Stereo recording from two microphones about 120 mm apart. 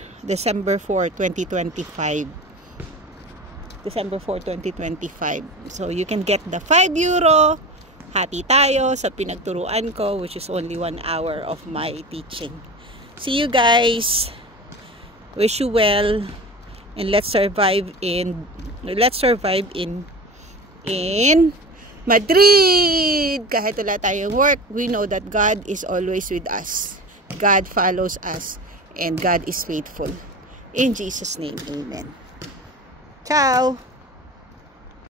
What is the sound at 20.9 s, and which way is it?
Speech, 65° right (ahead or behind).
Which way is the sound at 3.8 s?
55° right (ahead or behind).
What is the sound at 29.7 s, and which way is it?
Speech, 90° right.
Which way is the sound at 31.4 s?
35° right (ahead or behind).